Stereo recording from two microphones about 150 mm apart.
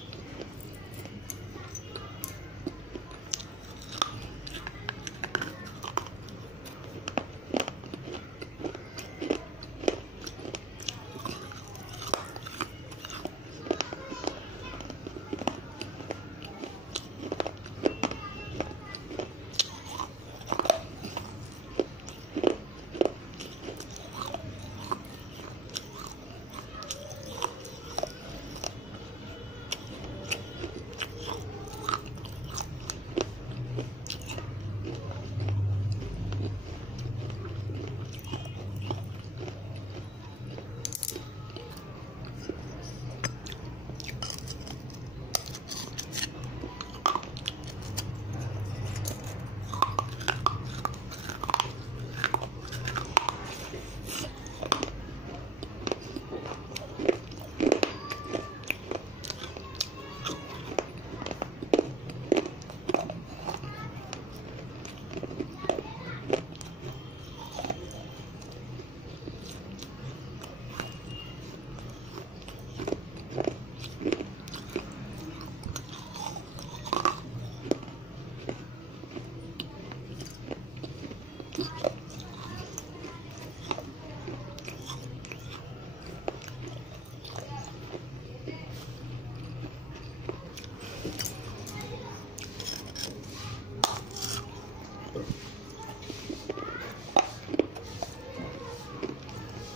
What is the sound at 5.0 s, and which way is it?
Chewing, 55° right (ahead or behind).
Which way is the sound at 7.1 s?
55° right (ahead or behind).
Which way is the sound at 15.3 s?
50° right (ahead or behind).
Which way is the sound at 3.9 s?
50° right (ahead or behind).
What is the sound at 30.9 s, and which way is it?
Biting, 50° right (ahead or behind).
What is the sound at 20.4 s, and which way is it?
Biting, 50° right (ahead or behind).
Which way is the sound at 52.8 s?
50° right (ahead or behind).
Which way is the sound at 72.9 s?
55° right (ahead or behind).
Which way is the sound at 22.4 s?
55° right (ahead or behind).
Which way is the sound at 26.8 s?
55° right (ahead or behind).